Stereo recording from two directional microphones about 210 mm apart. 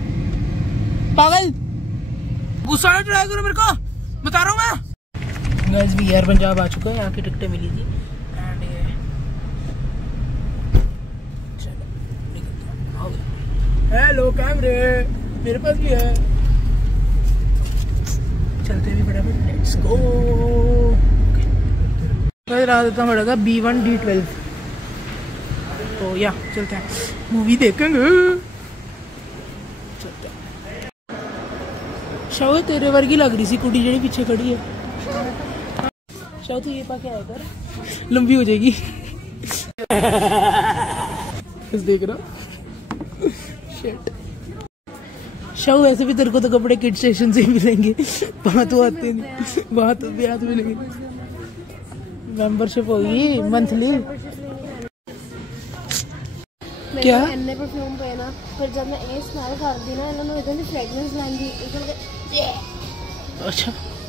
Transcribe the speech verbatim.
पागल गुस्सा ना ट्राई करो मेरे को, बता रहा हूँ मैं। गाइस भी एयर पंजाब आ चुका है, यहाँ की टिकटें मिली थी एंड ये हेलो कैमरे मेरे पास भी है, चलते भी फटाफट, लेट्स गो। रात देता पड़ेगा बी वन डी ट्वेल्व, तो या चलते हैं मूवी देखेंगे, चलते हैं। शायद तेरे वर्गी लग रही सी कुड़ी जी पीछे खड़ी है, शायद ये पा क्या है, लंबी हो जाएगी। देख रहा शाहू, ऐसे भी तेरे को तो कपड़े किड स्टेशन से ही मिलेंगे, वहाँ तो आते नहीं, वहाँ तो भी हाथ मिलेंगे। मेंबरशिप होगी मंथली। क्या इन्ने परफ्यूम पे ना, फिर जब मैं ए स्मेल करदी ना, इन्होंने इतनी फ्रेगरेंस लांदी। अच्छा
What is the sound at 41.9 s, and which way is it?
Speech, 20° left (ahead or behind).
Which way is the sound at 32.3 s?
30° left (ahead or behind).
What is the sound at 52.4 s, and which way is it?
Speech, 25° left (ahead or behind).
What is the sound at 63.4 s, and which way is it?
Speech, centre (ahead or behind).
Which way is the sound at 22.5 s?
5° right (ahead or behind).